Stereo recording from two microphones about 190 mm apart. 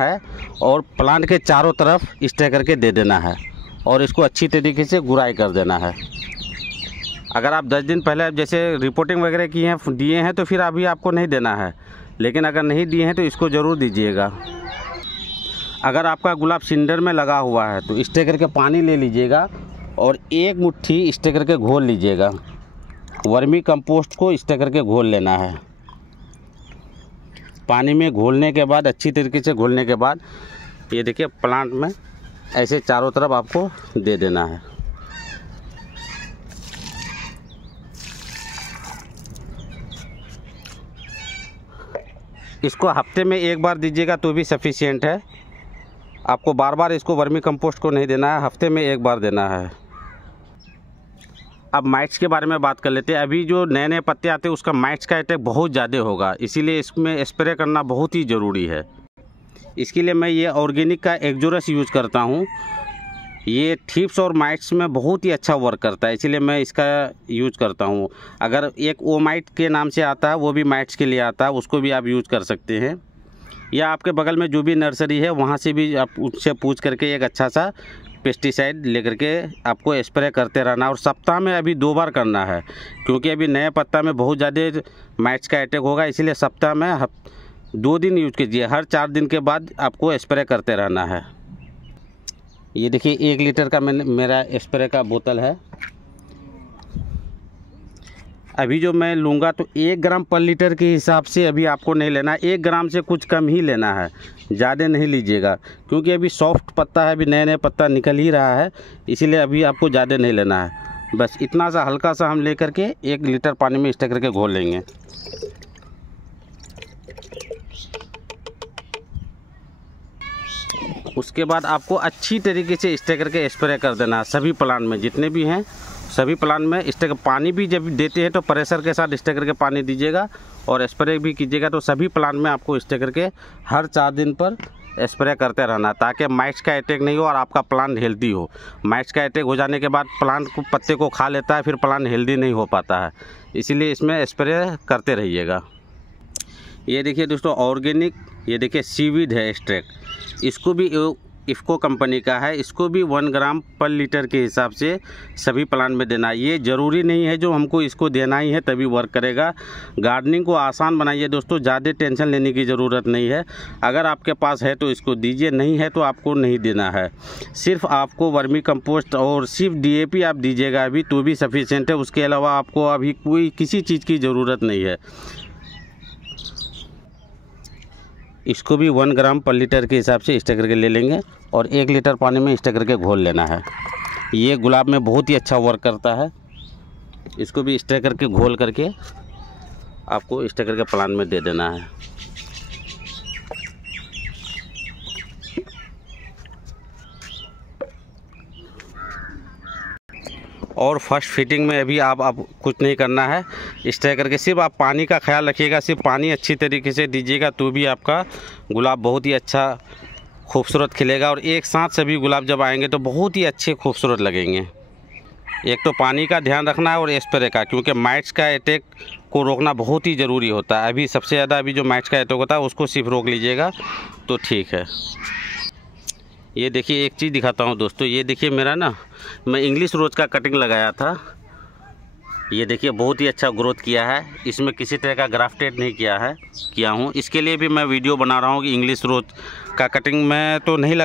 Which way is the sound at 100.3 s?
35° left (ahead or behind).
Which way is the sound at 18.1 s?
50° left (ahead or behind).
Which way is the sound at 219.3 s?
5° right (ahead or behind).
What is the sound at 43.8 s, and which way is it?
A man's voice, 5° left (ahead or behind).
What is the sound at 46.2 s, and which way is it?
A man's voice, 5° left (ahead or behind).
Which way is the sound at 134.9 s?
10° left (ahead or behind).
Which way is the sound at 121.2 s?
5° left (ahead or behind).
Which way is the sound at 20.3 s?
25° left (ahead or behind).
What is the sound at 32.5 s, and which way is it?
Speech, 20° left (ahead or behind).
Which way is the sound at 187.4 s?
20° left (ahead or behind).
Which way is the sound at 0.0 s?
20° left (ahead or behind).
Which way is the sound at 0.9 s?
40° left (ahead or behind).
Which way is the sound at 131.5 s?
5° left (ahead or behind).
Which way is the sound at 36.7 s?
5° right (ahead or behind).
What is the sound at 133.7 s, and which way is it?
Speech, 20° left (ahead or behind).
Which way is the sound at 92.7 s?
20° left (ahead or behind).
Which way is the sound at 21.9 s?
25° left (ahead or behind).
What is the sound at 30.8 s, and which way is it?
Speech, centre (ahead or behind).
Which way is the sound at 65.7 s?
Centre (ahead or behind).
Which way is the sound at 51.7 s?
15° left (ahead or behind).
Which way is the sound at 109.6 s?
35° left (ahead or behind).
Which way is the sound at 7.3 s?
5° left (ahead or behind).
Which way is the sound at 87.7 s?
Centre (ahead or behind).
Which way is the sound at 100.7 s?
55° left (ahead or behind).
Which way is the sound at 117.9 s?
5° left (ahead or behind).